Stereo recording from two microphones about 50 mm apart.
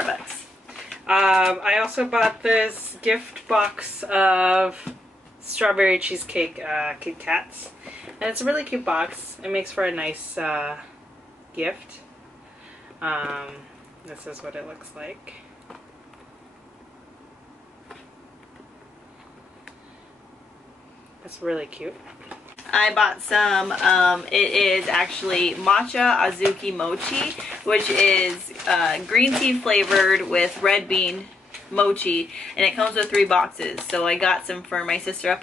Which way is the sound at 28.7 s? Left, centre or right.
Centre.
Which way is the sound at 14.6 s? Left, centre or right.
Centre.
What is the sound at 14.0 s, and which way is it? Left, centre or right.
Speech, right.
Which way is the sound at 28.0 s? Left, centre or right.
Centre.